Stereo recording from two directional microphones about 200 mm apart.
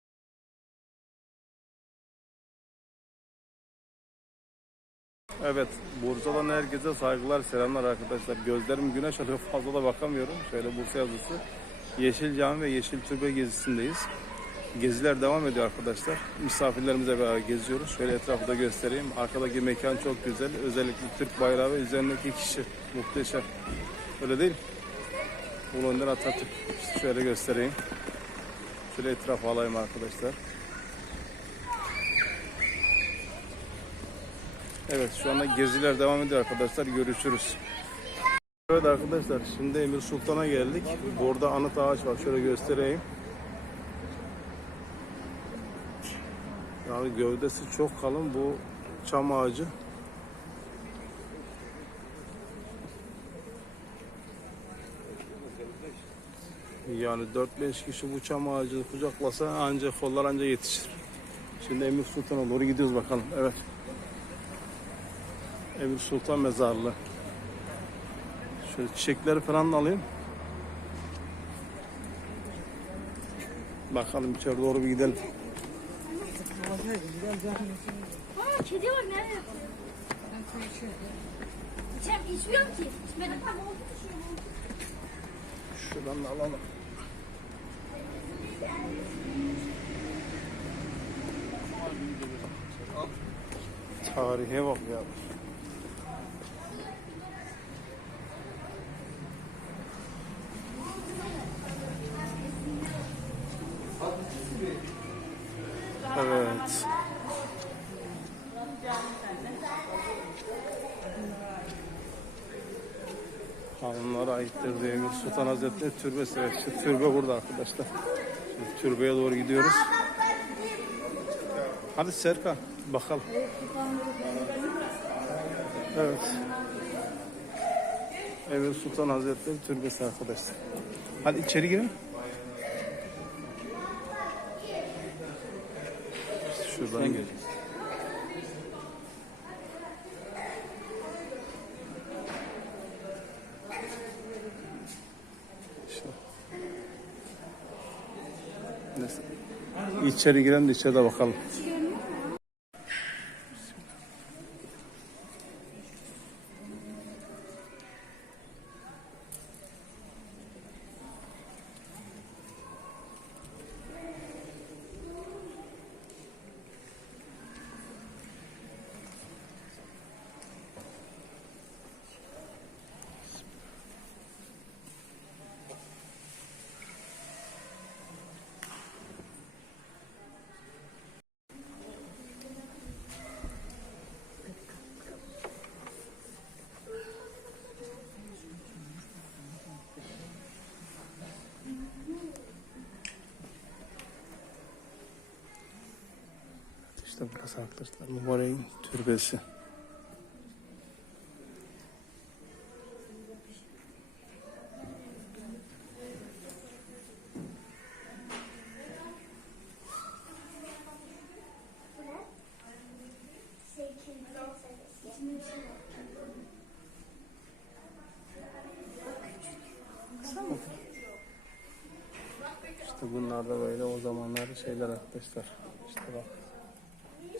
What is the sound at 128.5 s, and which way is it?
Speech, centre (ahead or behind).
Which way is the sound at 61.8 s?
15° right (ahead or behind).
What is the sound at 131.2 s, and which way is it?
Speech, 5° right (ahead or behind).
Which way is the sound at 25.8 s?
5° left (ahead or behind).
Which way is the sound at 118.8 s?
5° right (ahead or behind).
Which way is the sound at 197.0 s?
20° left (ahead or behind).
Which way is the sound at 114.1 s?
Centre (ahead or behind).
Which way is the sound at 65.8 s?
5° left (ahead or behind).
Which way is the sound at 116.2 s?
10° right (ahead or behind).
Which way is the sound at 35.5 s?
Centre (ahead or behind).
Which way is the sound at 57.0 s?
Centre (ahead or behind).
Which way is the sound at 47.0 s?
5° left (ahead or behind).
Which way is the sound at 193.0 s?
45° left (ahead or behind).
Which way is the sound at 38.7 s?
10° left (ahead or behind).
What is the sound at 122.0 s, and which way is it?
Speech, centre (ahead or behind).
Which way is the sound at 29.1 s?
Centre (ahead or behind).